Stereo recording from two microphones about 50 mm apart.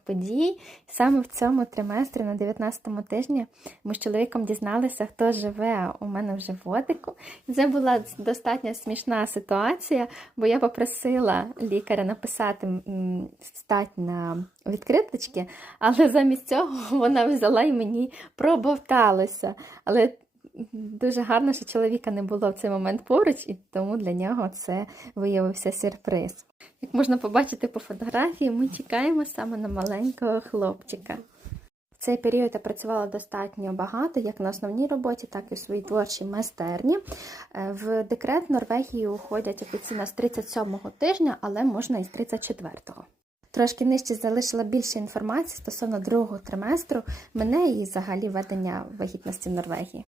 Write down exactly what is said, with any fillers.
подій. Саме в цьому триместрі, на дев'ятнадцятому тижні, ми з чоловіком дізналися, хто живе у мене в животику. І це була достатньо смішна ситуація, бо я попросила лікаря написати стать на відкриточки, але замість цього вона взяла і мені пробовталася. Але дуже гарно, що чоловіка не було в цей момент поруч, і тому для нього це виявився сюрприз. Як можна побачити по фотографії, ми чекаємо саме на маленького хлопчика. В цей період я працювала достатньо багато, як на основній роботі, так і в своїй творчій майстерні. В декрет в Норвегії уходять офіційно з тридцять сьомого тижня, але можна і з тридцять четвертого. Трошки нижче залишила більше інформації стосовно другого триместру мене і взагалі ведення вагітності в Норвегії.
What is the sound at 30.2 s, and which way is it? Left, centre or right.
A woman's voice, right.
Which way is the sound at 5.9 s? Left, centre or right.
Centre.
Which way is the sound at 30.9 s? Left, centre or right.
Right.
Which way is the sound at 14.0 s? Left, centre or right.
Right.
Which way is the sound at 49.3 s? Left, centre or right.
Right.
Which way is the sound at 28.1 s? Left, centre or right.
Right.